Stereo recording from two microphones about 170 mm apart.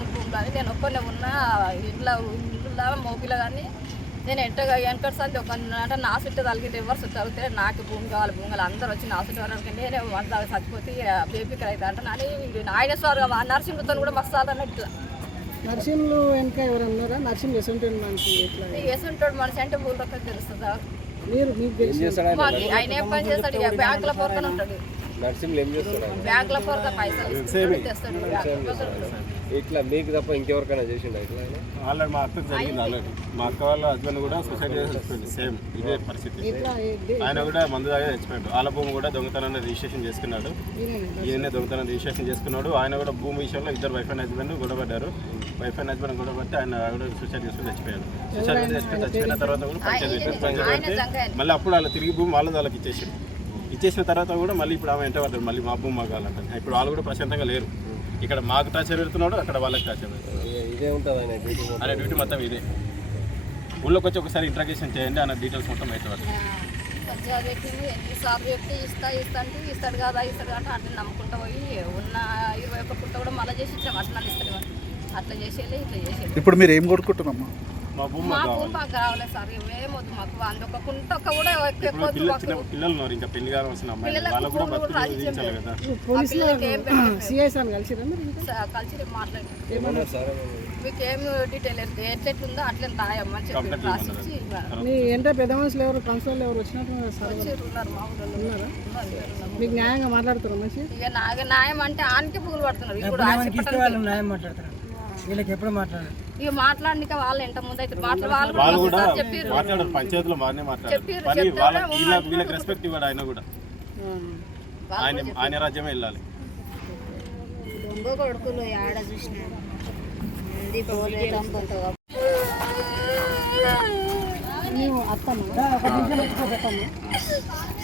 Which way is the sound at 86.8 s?
55° right (ahead or behind).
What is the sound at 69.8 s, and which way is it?
Speech, 10° left (ahead or behind).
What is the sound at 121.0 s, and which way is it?
A woman's voice, 45° left (ahead or behind).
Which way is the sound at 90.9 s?
15° left (ahead or behind).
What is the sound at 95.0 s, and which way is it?
Speech, 60° right (ahead or behind).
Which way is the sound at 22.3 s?
Centre (ahead or behind).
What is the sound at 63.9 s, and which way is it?
Speech, centre (ahead or behind).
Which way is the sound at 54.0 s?
15° right (ahead or behind).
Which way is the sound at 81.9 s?
10° right (ahead or behind).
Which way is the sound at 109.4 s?
30° right (ahead or behind).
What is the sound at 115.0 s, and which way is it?
Speech, 10° right (ahead or behind).